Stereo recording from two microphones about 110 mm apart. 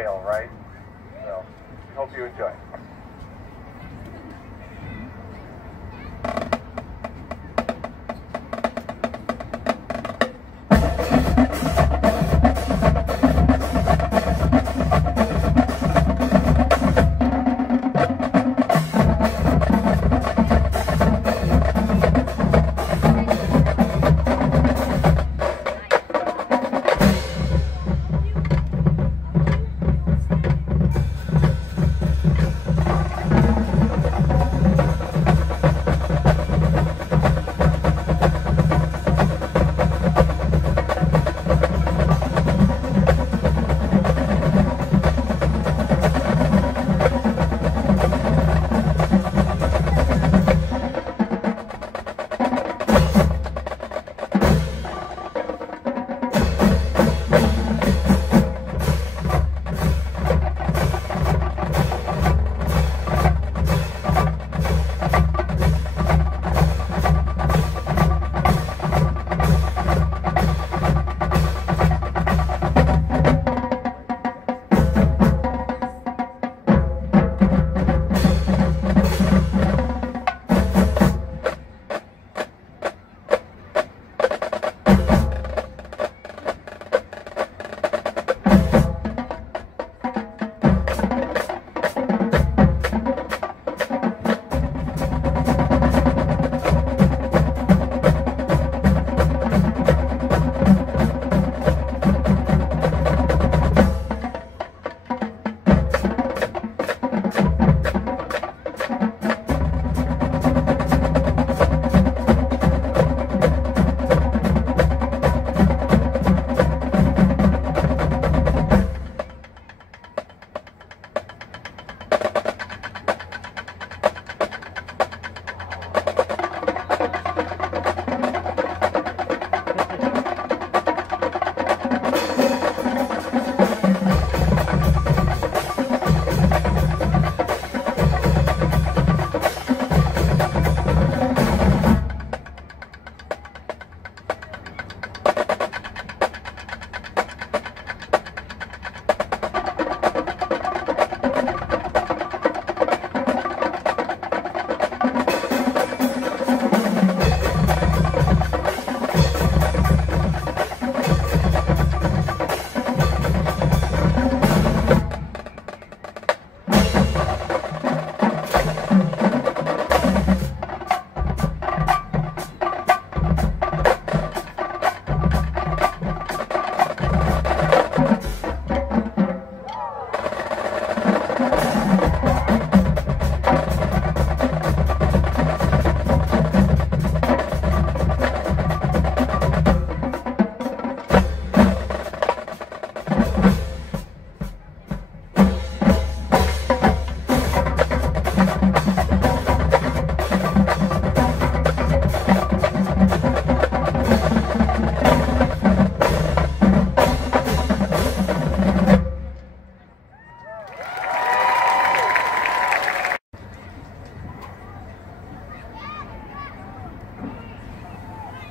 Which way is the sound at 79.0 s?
20° right (ahead or behind).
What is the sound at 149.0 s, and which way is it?
Music, 10° right (ahead or behind).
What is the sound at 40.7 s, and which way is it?
Music, 5° right (ahead or behind).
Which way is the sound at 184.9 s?
10° right (ahead or behind).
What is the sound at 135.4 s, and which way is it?
Music, centre (ahead or behind).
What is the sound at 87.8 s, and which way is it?
Percussion, 10° right (ahead or behind).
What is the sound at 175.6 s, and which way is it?
Music, centre (ahead or behind).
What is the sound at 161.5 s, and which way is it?
Music, centre (ahead or behind).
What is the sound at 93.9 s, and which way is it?
Music, centre (ahead or behind).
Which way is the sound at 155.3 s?
15° right (ahead or behind).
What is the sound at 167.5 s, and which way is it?
Music, centre (ahead or behind).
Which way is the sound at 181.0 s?
5° right (ahead or behind).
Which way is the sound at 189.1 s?
5° right (ahead or behind).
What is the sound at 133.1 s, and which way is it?
Music, centre (ahead or behind).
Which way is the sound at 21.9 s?
10° right (ahead or behind).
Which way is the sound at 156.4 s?
10° right (ahead or behind).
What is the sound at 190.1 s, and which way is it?
Music, centre (ahead or behind).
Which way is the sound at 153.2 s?
5° right (ahead or behind).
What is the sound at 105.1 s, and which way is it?
Music, centre (ahead or behind).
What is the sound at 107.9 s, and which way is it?
Music, centre (ahead or behind).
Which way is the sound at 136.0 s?
20° right (ahead or behind).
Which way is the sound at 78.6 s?
5° right (ahead or behind).